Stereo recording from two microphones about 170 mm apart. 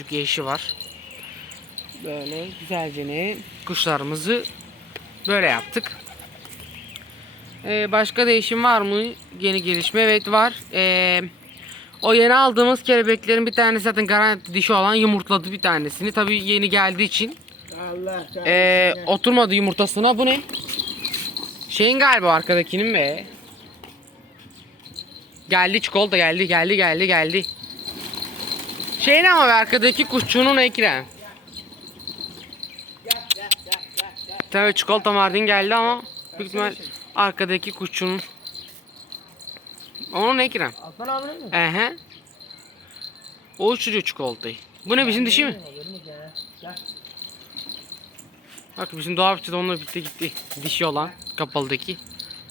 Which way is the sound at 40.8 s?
25° left (ahead or behind).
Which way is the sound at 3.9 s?
20° right (ahead or behind).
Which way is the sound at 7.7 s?
35° right (ahead or behind).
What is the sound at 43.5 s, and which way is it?
Speech, 20° right (ahead or behind).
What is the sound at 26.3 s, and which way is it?
Speech, 20° right (ahead or behind).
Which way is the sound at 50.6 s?
30° right (ahead or behind).